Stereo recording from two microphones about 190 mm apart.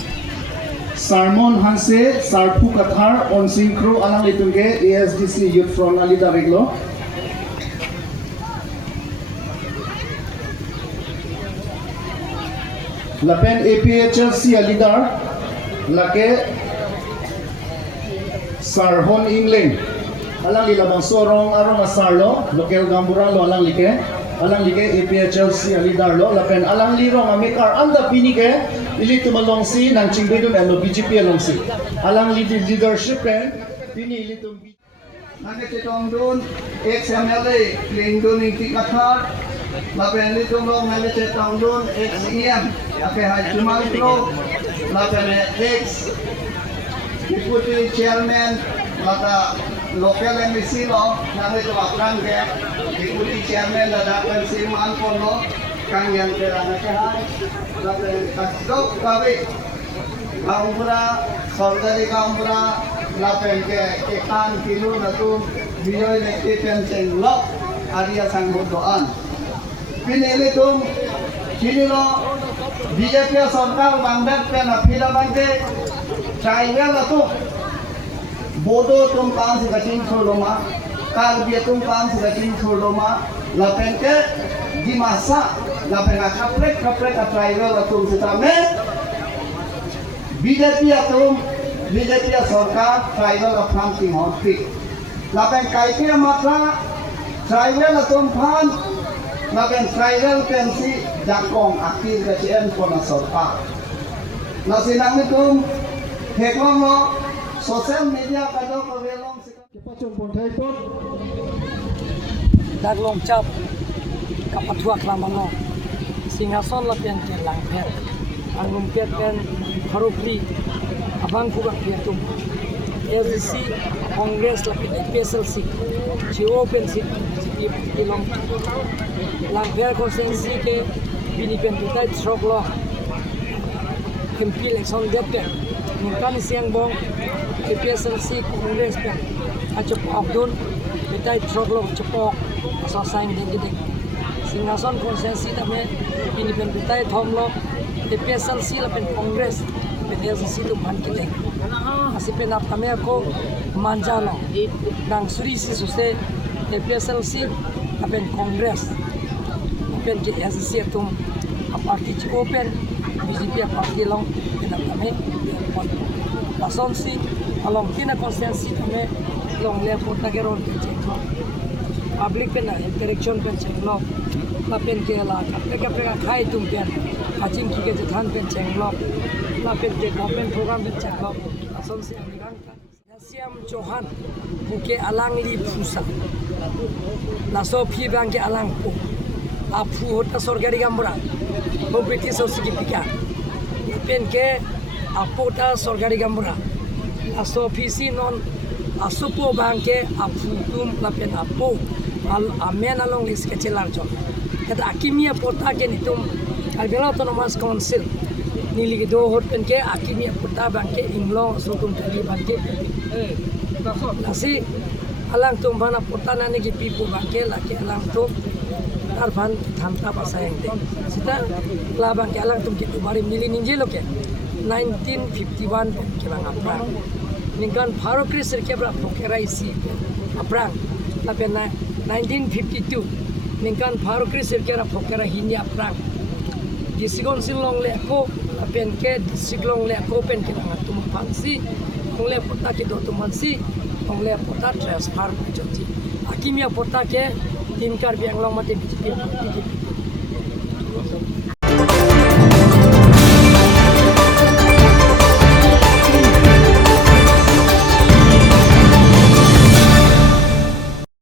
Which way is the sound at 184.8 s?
25° right (ahead or behind).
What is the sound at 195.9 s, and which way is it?
Speech, 35° right (ahead or behind).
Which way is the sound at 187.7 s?
35° right (ahead or behind).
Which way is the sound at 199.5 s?
25° right (ahead or behind).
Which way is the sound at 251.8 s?
Centre (ahead or behind).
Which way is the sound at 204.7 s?
30° right (ahead or behind).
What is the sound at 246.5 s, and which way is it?
Speech, 30° right (ahead or behind).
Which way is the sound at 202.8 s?
35° right (ahead or behind).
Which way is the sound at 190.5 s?
30° right (ahead or behind).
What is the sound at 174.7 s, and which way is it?
Speech, 30° right (ahead or behind).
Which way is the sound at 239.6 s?
30° right (ahead or behind).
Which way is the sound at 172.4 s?
30° right (ahead or behind).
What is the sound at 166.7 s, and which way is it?
Speech, 30° right (ahead or behind).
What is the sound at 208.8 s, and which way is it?
Speech, 35° right (ahead or behind).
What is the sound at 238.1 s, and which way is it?
Speech, 35° right (ahead or behind).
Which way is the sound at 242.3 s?
35° right (ahead or behind).